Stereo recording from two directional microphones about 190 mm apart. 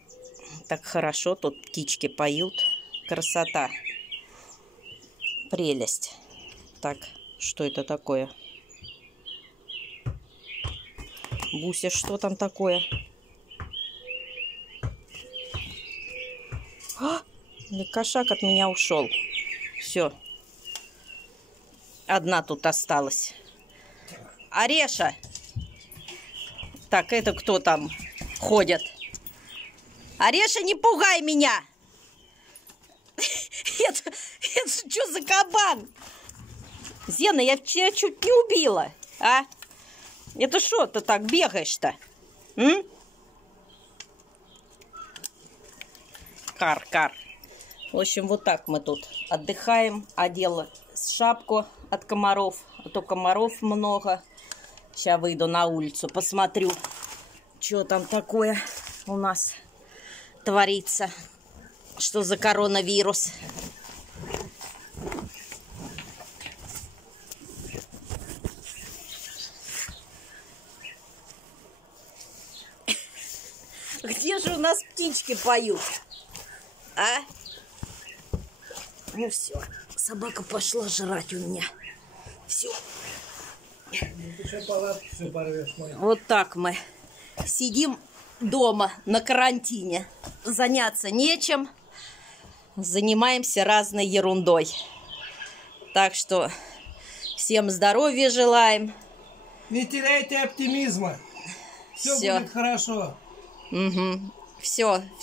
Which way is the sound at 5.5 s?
Centre (ahead or behind).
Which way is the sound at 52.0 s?
10° left (ahead or behind).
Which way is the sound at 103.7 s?
Centre (ahead or behind).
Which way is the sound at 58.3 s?
10° left (ahead or behind).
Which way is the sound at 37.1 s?
5° left (ahead or behind).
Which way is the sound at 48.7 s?
25° left (ahead or behind).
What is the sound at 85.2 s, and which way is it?
Speech, 45° right (ahead or behind).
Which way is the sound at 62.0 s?
Centre (ahead or behind).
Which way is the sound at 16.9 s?
Centre (ahead or behind).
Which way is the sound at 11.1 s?
5° right (ahead or behind).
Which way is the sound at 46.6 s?
Centre (ahead or behind).